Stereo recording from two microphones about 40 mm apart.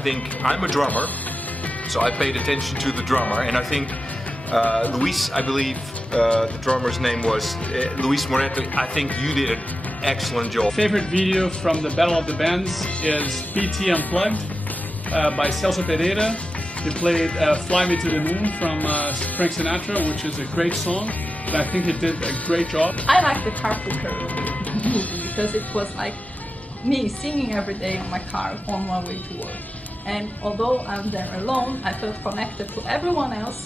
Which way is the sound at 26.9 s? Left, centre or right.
Centre.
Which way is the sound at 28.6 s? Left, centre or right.
Left.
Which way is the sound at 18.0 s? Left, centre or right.
Left.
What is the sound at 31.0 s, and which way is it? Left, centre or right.
Speech, left.